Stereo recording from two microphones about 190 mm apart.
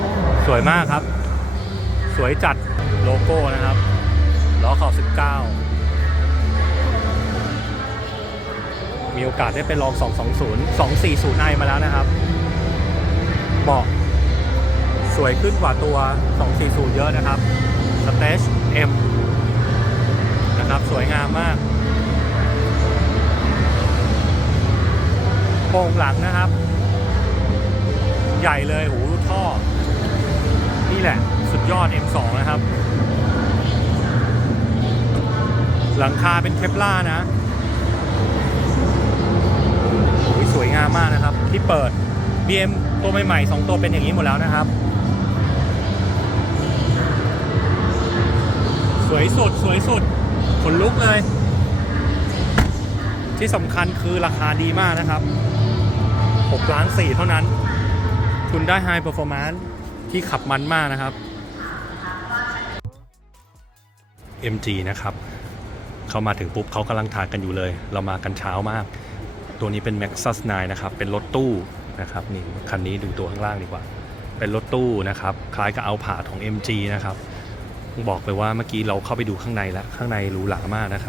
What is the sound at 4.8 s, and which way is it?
Speech, centre (ahead or behind).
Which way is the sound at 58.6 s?
Centre (ahead or behind).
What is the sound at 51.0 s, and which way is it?
Speech, 25° right (ahead or behind).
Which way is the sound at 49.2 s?
40° right (ahead or behind).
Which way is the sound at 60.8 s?
5° left (ahead or behind).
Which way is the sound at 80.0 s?
10° left (ahead or behind).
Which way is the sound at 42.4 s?
5° left (ahead or behind).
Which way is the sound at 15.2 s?
20° left (ahead or behind).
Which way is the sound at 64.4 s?
Centre (ahead or behind).